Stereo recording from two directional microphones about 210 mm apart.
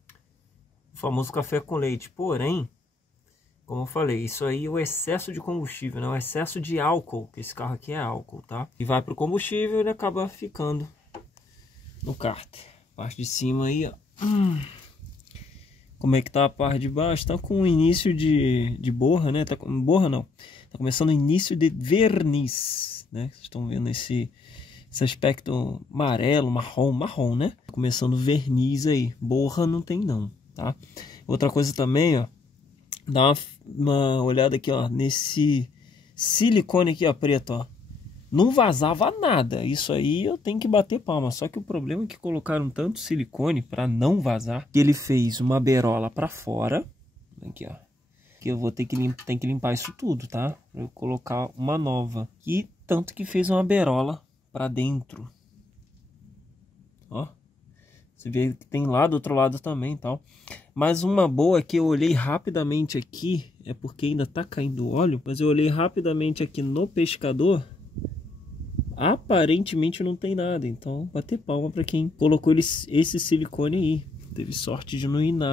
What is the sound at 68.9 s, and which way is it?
Speech, 25° left (ahead or behind).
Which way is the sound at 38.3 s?
20° left (ahead or behind).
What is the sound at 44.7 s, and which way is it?
Speech, 15° right (ahead or behind).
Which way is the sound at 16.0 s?
30° left (ahead or behind).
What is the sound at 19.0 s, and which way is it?
Speech, 25° left (ahead or behind).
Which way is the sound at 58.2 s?
10° left (ahead or behind).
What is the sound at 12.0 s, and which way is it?
Speech, 30° left (ahead or behind).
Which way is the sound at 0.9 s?
10° left (ahead or behind).